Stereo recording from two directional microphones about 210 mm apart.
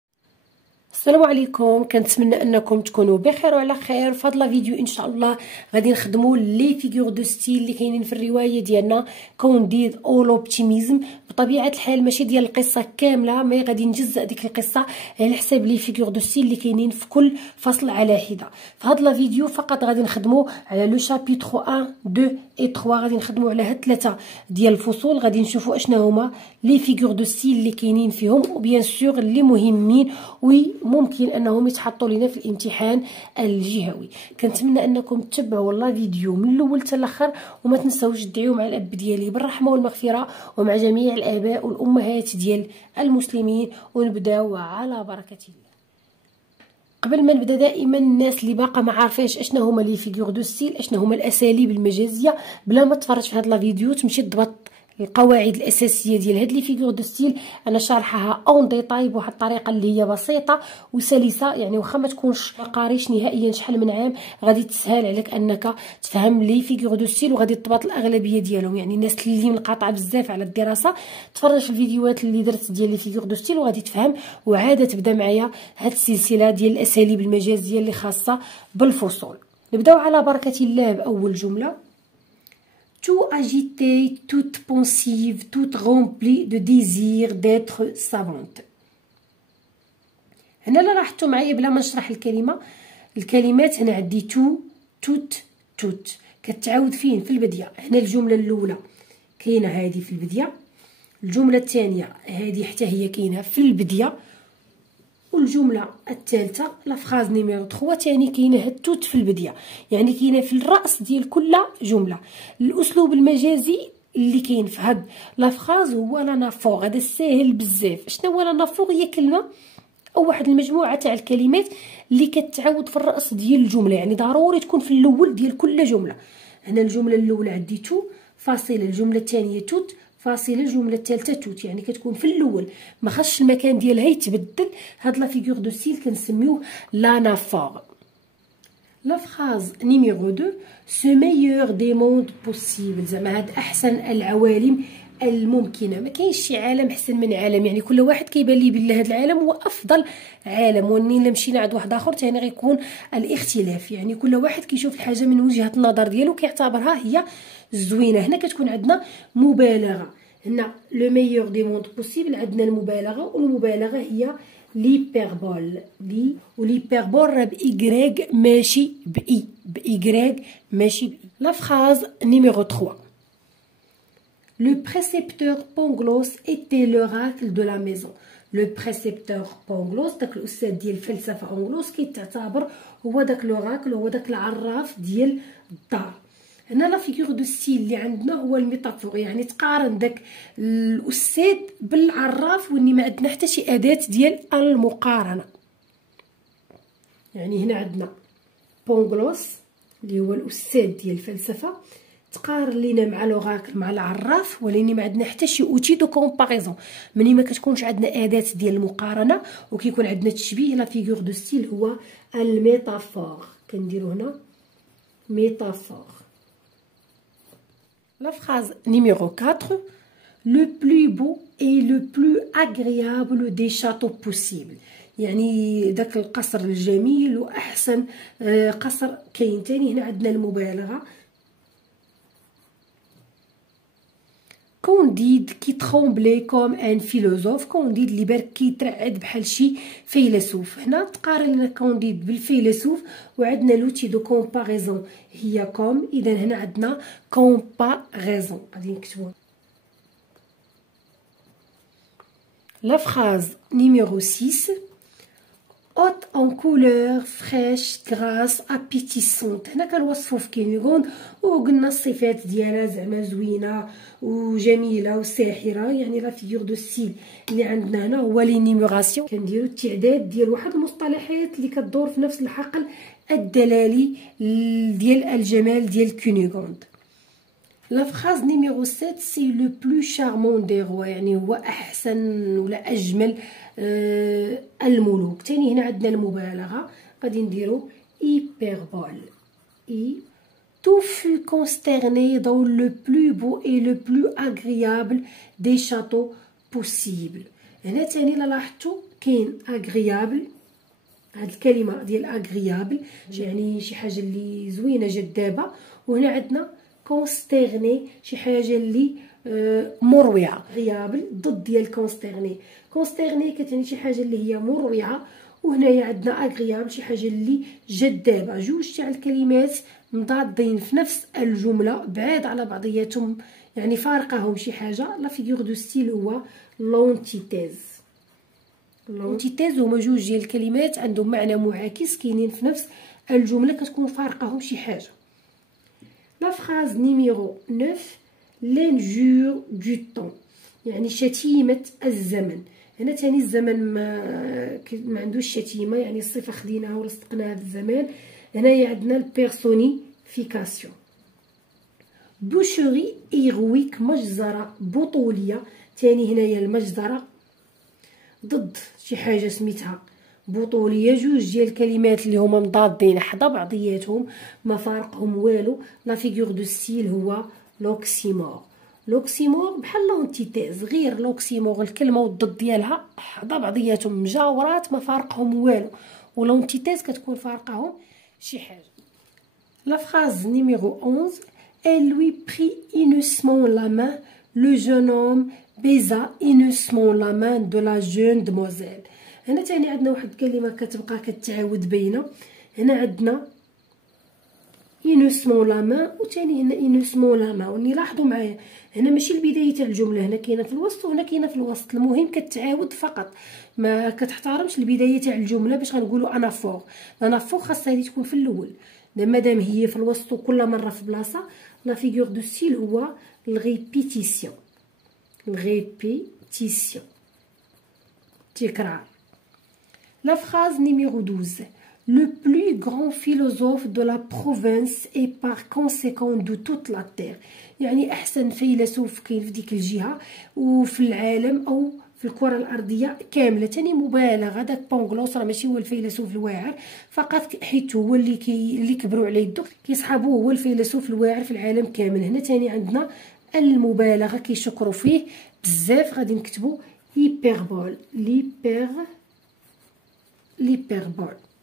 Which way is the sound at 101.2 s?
50° right (ahead or behind).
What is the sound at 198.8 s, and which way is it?
Speech, 35° right (ahead or behind).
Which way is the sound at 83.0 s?
45° right (ahead or behind).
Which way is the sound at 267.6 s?
50° right (ahead or behind).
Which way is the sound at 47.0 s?
25° right (ahead or behind).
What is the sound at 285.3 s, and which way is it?
Speech, 45° right (ahead or behind).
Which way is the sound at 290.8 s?
45° right (ahead or behind).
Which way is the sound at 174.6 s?
45° right (ahead or behind).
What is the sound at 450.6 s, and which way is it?
Speech, 50° right (ahead or behind).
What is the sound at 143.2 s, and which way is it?
A woman's voice, 50° right (ahead or behind).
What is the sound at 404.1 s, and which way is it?
Speech, 45° right (ahead or behind).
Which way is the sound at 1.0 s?
25° right (ahead or behind).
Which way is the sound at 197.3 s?
50° right (ahead or behind).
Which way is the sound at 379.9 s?
50° right (ahead or behind).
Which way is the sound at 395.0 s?
40° right (ahead or behind).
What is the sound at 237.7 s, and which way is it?
Speech, 45° right (ahead or behind).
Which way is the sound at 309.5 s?
50° right (ahead or behind).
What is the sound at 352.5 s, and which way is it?
Speech, 45° right (ahead or behind).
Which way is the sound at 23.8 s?
35° right (ahead or behind).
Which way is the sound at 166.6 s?
50° right (ahead or behind).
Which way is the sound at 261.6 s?
50° right (ahead or behind).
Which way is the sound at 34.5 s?
35° right (ahead or behind).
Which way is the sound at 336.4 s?
45° right (ahead or behind).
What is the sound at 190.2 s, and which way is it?
Speech, 50° right (ahead or behind).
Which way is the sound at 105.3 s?
55° right (ahead or behind).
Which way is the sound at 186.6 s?
50° right (ahead or behind).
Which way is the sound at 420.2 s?
45° right (ahead or behind).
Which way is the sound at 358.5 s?
45° right (ahead or behind).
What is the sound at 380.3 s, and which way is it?
Speech, 50° right (ahead or behind).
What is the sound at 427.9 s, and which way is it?
Speech, 50° right (ahead or behind).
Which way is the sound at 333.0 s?
45° right (ahead or behind).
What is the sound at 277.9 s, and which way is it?
A woman's voice, 50° right (ahead or behind).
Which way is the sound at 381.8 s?
50° right (ahead or behind).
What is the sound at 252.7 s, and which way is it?
Speech, 30° right (ahead or behind).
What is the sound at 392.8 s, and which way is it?
Speech, 40° right (ahead or behind).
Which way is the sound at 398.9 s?
40° right (ahead or behind).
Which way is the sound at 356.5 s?
45° right (ahead or behind).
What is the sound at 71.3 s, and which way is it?
A woman's voice, 20° right (ahead or behind).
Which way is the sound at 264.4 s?
45° right (ahead or behind).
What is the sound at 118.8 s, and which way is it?
Speech, 35° right (ahead or behind).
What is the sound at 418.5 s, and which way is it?
Speech, 45° right (ahead or behind).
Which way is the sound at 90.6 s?
45° right (ahead or behind).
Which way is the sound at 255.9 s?
50° right (ahead or behind).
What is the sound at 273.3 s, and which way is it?
A woman's voice, 50° right (ahead or behind).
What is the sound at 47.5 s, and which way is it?
Speech, 20° right (ahead or behind).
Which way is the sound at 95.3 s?
45° right (ahead or behind).